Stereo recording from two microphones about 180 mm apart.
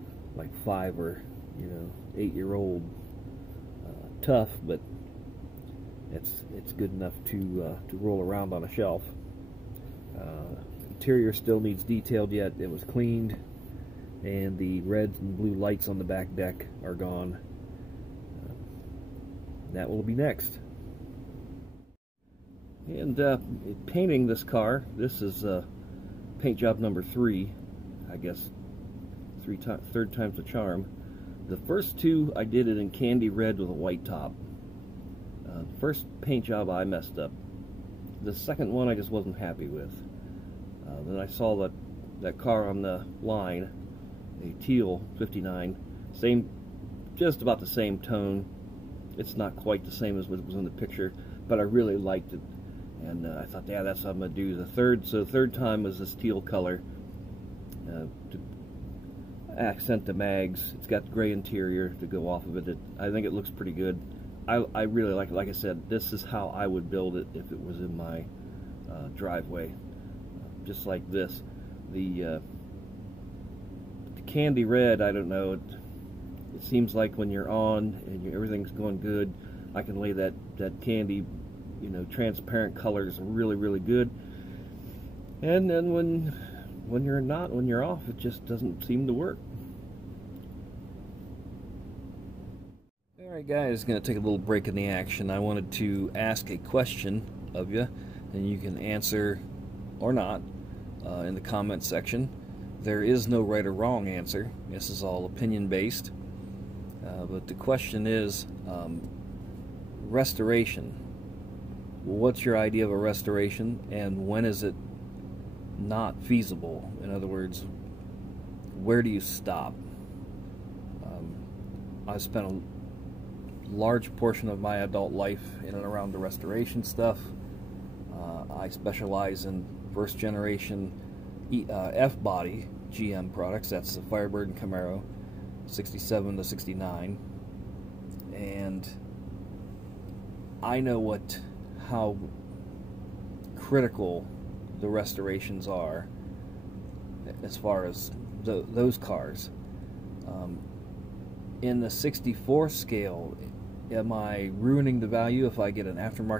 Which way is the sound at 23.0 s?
15° left (ahead or behind).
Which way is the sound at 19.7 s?
15° left (ahead or behind).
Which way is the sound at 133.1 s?
20° left (ahead or behind).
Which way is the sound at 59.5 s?
15° left (ahead or behind).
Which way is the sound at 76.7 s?
15° left (ahead or behind).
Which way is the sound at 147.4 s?
20° left (ahead or behind).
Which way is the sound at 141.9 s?
5° left (ahead or behind).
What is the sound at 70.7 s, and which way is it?
Speech, 15° left (ahead or behind).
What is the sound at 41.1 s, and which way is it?
Speech, 15° left (ahead or behind).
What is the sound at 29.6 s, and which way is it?
Speech, 15° left (ahead or behind).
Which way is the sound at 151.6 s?
20° left (ahead or behind).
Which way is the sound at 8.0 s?
15° left (ahead or behind).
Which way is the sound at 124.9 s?
Centre (ahead or behind).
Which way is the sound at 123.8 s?
15° left (ahead or behind).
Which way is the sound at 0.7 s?
15° left (ahead or behind).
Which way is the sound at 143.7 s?
5° left (ahead or behind).